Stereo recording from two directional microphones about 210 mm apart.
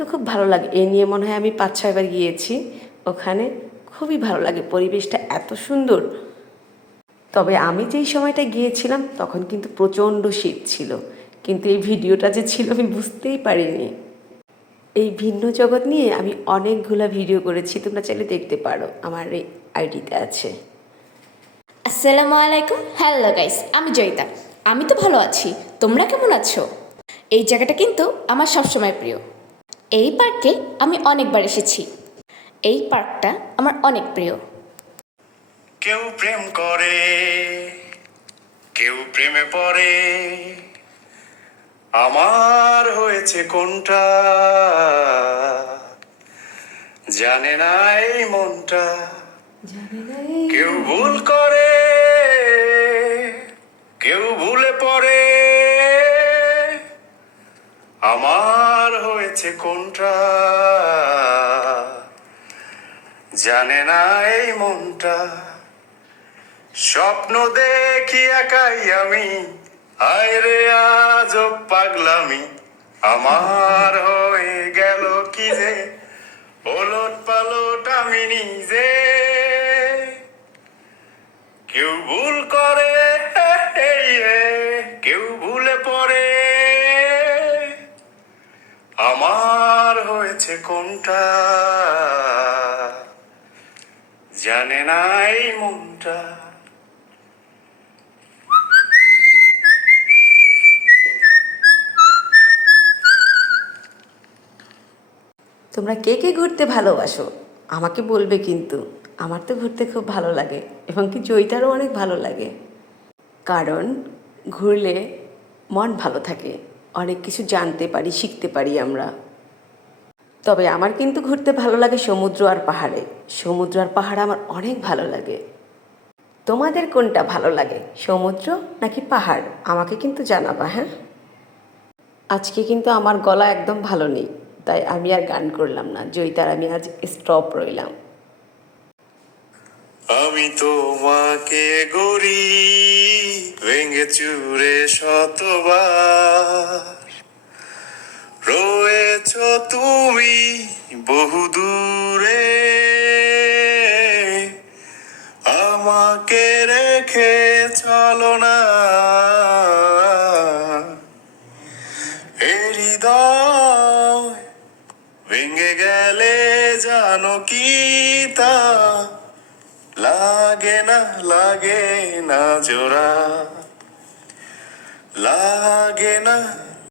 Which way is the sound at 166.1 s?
70° left (ahead or behind).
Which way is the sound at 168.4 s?
70° left (ahead or behind).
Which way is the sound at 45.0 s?
30° left (ahead or behind).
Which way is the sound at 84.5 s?
10° left (ahead or behind).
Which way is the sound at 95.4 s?
10° left (ahead or behind).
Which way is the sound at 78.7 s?
45° left (ahead or behind).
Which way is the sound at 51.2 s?
50° left (ahead or behind).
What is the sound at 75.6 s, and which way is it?
Music, 50° left (ahead or behind).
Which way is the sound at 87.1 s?
50° left (ahead or behind).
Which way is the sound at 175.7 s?
65° left (ahead or behind).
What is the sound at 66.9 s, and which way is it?
Music, 50° left (ahead or behind).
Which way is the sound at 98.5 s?
45° left (ahead or behind).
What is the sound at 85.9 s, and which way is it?
Mantra, 45° left (ahead or behind).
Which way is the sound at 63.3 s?
50° left (ahead or behind).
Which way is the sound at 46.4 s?
50° left (ahead or behind).